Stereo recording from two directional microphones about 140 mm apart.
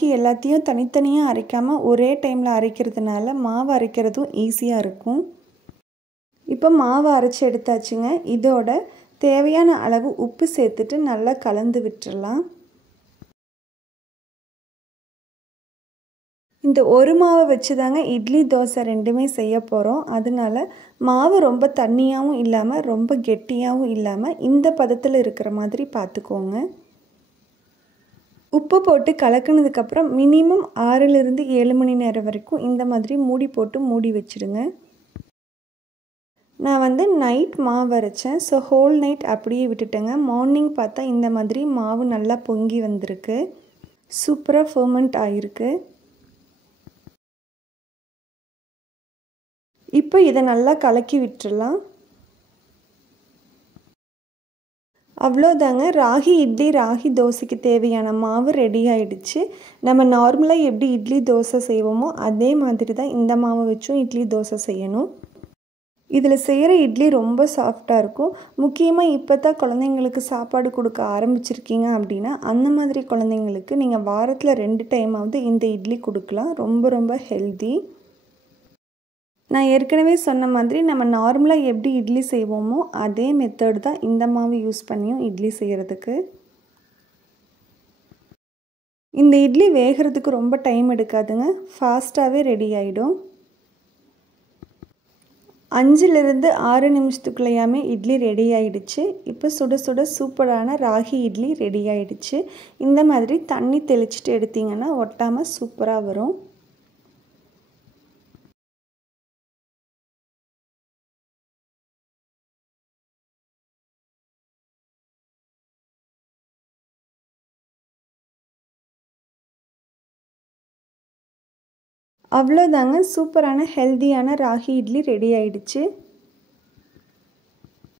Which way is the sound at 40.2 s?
35° right (ahead or behind).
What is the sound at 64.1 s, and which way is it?
A woman's voice, 40° right (ahead or behind).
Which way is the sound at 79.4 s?
50° right (ahead or behind).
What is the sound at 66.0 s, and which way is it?
A woman's voice, 45° right (ahead or behind).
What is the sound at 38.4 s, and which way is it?
A woman's voice, 45° right (ahead or behind).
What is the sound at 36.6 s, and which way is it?
A woman's voice, 40° right (ahead or behind).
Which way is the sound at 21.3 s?
40° right (ahead or behind).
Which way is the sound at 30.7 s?
45° right (ahead or behind).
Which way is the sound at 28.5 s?
45° right (ahead or behind).